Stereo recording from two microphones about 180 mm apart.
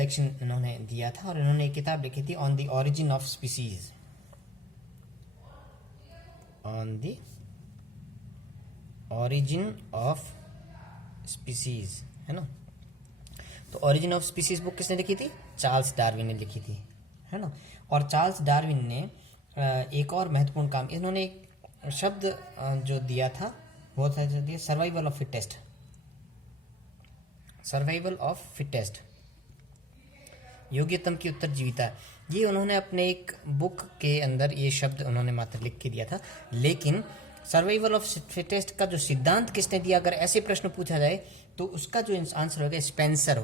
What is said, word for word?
Section इन्होंने दिया था और इन्होंने एक किताब लिखी थी on the origin of species, on the origin of species, है ना। तो ओरिजिन ऑफ स्पीसीज बुक किसने लिखी थी? चार्ल्स डार्विन ने लिखी थी, है ना। और चार्ल्स डार्विन ने एक और महत्वपूर्ण काम, इन्होंने एक शब्द जो दिया था वो था दिया survival of fittest, survival of fittest, योग्यतम की उत्तरजीविता। ये उन्होंने अपने एक बुक के अंदर ये शब्द उन्होंने मात्र लिख के दिया था। लेकिन सर्वाइवल ऑफ फिटेस्ट का जो सिद्धांत किसने दिया, अगर ऐसे प्रश्न पूछा जाए तो उसका जो आंसर होगा स्पेंसर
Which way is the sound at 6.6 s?
40° right (ahead or behind).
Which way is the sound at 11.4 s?
45° right (ahead or behind).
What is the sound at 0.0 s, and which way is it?
Speech, 40° right (ahead or behind).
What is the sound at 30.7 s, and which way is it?
Speech, 45° right (ahead or behind).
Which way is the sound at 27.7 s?
45° right (ahead or behind).